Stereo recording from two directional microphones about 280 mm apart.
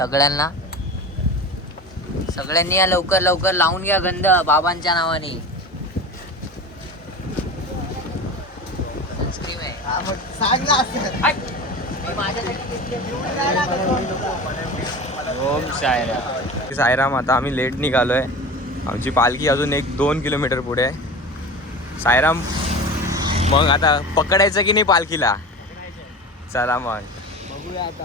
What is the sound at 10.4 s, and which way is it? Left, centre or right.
Speech, centre.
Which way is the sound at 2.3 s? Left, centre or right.
Centre.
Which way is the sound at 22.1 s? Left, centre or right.
Centre.